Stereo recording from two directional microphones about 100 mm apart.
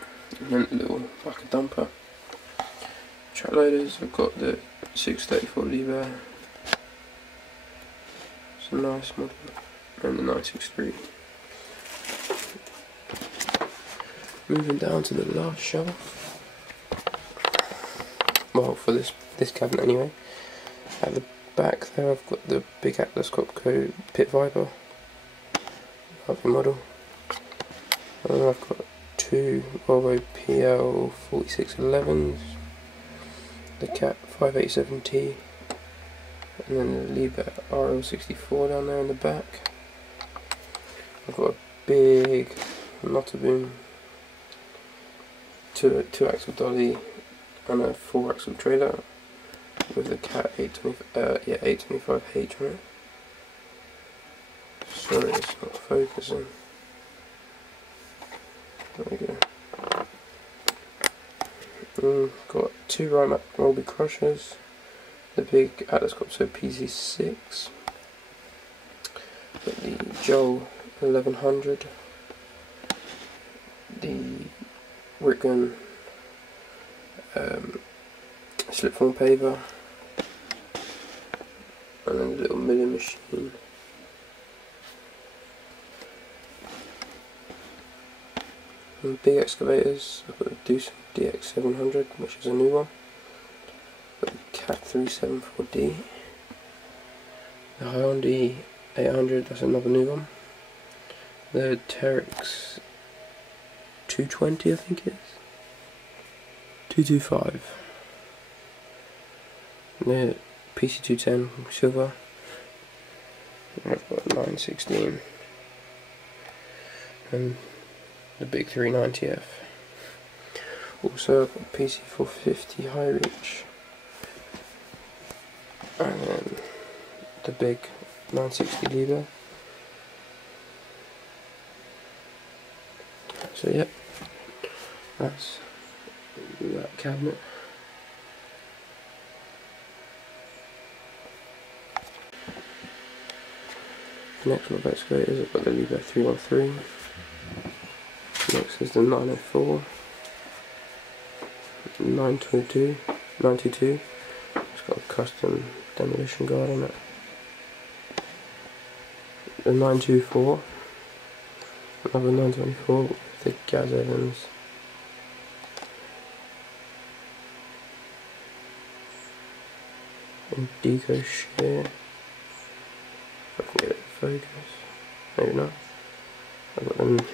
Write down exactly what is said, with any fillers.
and a little bucket dumper. Track loaders, I've got the six thirty-four Liebherr, it's a nice model, and the nine sixty-three. Moving down to the last shelf, well for this this cabinet anyway, at the back there I've got the big Atlas Copco Pit Viper, lovely model, and then I've got two Volvo P L forty-six elevens, the Cat five eighty-seven T, and then the Liebherr R L sixty-four down there in the back. I've got a big Nottaboom two, two axle dolly and a four axle trailer with the Cat eight twenty, uh, yeah, eight twenty-five H on it. Sorry, it's not focusing. There we go. Mm, got two Rimac Rolby crushers, the big Atlas Copco P Z six, got the Joel eleven hundred, the Rickon um, slipform paver, and then a little milling machine. And big excavators, I've got the Doosan D X seven hundred, which is a new one. Got the Cat three seventy-four D, the Hyundai eight hundred, that's another new one. The Terex two twenty, I think it is, two twenty-five. The P C two ten silver. And I've got nine sixteen. And the big three ninety F. Also I've got P C four fifty high reach, and then the big nine sixty Liebherr. So yep, that's that cabinet. Next lot of excavators, I've got the Liebherr three one three. Next is the nine oh four, nine twenty-two, ninety-two. It's got a custom demolition guard on it. The nine twenty-four, another nine twenty-four with the Gaz Evans. And Deco Shear. If I can get it to focus, maybe not. I've got them.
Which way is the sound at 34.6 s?
Centre (ahead or behind).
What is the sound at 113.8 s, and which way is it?
Speech, 15° left (ahead or behind).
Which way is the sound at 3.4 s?
15° left (ahead or behind).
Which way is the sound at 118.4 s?
10° left (ahead or behind).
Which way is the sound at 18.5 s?
Centre (ahead or behind).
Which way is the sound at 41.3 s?
5° left (ahead or behind).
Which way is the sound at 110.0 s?
15° left (ahead or behind).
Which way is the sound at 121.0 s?
10° left (ahead or behind).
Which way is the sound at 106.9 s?
40° right (ahead or behind).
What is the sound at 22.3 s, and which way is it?
Speech, centre (ahead or behind).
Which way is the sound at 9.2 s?
15° left (ahead or behind).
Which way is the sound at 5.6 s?
15° left (ahead or behind).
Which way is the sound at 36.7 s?
5° right (ahead or behind).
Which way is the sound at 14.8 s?
10° left (ahead or behind).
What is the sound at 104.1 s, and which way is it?
Speech, centre (ahead or behind).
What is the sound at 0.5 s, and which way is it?
Speech, 5° left (ahead or behind).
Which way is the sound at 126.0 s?
15° left (ahead or behind).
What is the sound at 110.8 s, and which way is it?
Speech, 15° left (ahead or behind).